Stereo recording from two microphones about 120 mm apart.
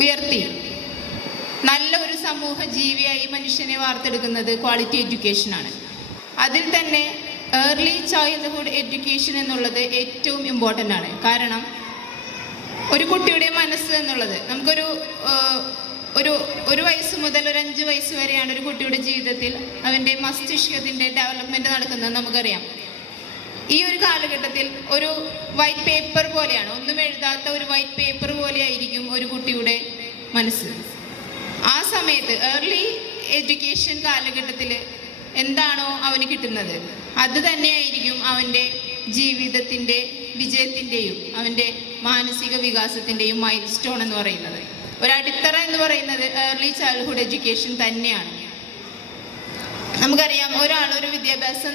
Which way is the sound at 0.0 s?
15° left (ahead or behind).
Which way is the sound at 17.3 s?
15° left (ahead or behind).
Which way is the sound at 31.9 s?
20° left (ahead or behind).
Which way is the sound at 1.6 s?
15° left (ahead or behind).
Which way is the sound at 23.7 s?
15° left (ahead or behind).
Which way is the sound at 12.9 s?
15° left (ahead or behind).